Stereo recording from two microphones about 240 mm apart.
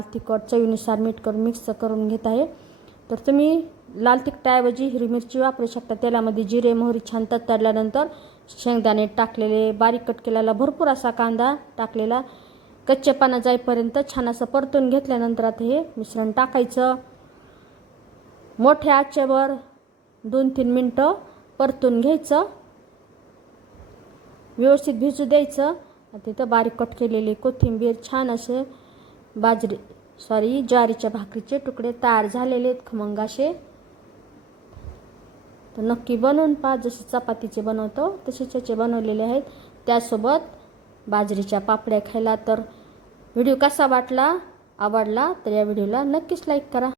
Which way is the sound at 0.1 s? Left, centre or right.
Right.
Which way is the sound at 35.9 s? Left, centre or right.
Right.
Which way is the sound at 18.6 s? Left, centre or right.
Right.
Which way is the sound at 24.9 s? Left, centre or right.
Right.